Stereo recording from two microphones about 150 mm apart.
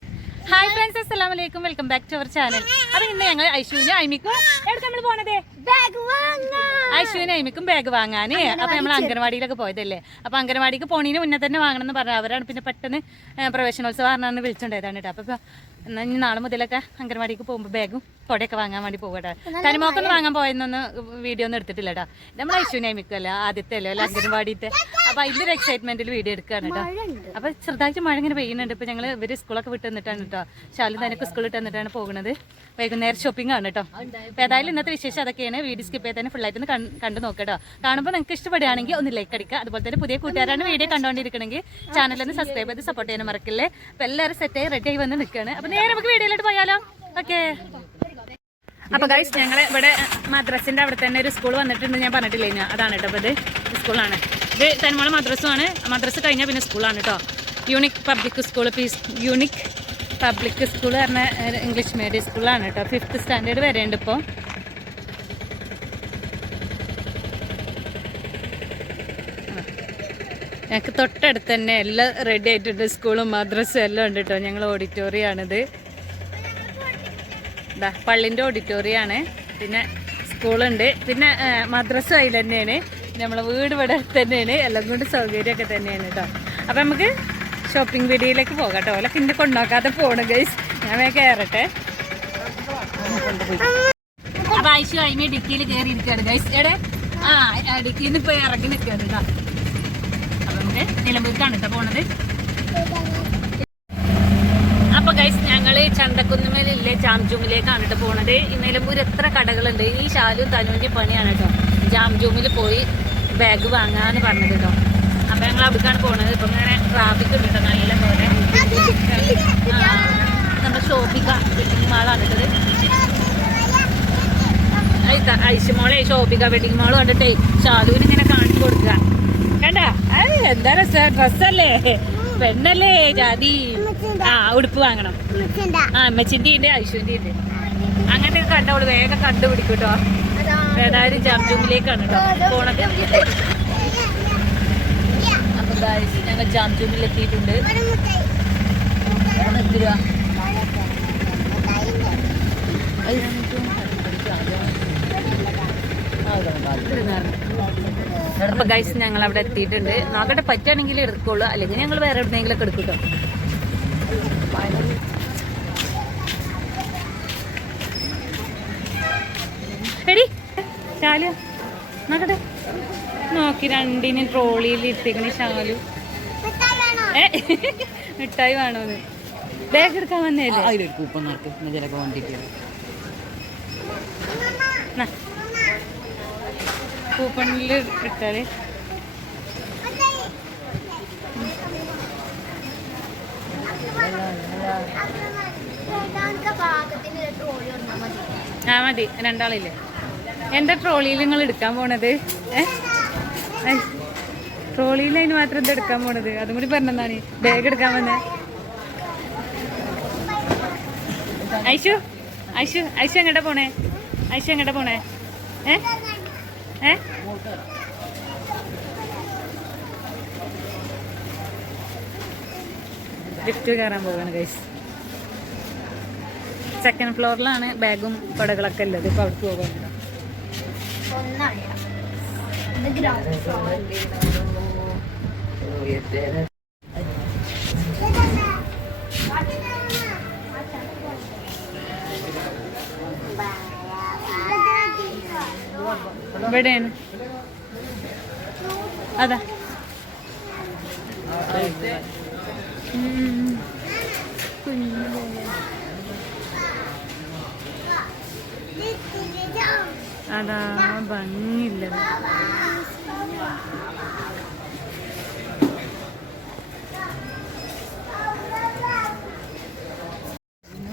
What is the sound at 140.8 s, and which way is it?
Speech, 20° right (ahead or behind).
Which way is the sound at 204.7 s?
15° right (ahead or behind).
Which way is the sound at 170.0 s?
5° right (ahead or behind).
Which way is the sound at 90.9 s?
10° right (ahead or behind).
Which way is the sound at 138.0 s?
10° right (ahead or behind).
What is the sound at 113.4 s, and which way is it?
Speech, 25° right (ahead or behind).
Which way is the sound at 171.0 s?
15° right (ahead or behind).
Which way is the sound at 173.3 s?
5° right (ahead or behind).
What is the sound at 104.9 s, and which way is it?
Speech, 10° right (ahead or behind).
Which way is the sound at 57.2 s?
40° right (ahead or behind).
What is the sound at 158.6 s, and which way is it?
Speech, 15° right (ahead or behind).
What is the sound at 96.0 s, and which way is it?
Speech, 25° right (ahead or behind).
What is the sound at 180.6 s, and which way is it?
Speech, 65° right (ahead or behind).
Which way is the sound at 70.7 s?
5° right (ahead or behind).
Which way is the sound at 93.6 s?
10° right (ahead or behind).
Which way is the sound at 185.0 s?
Centre (ahead or behind).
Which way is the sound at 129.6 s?
10° right (ahead or behind).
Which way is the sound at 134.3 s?
50° right (ahead or behind).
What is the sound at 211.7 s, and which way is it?
Speech, 10° right (ahead or behind).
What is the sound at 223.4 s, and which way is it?
Speech, 15° right (ahead or behind).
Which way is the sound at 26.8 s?
15° right (ahead or behind).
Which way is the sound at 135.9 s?
40° right (ahead or behind).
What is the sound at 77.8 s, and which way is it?
Speech, 5° right (ahead or behind).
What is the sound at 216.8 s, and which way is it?
Speech, 15° right (ahead or behind).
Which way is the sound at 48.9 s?
15° right (ahead or behind).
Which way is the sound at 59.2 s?
10° right (ahead or behind).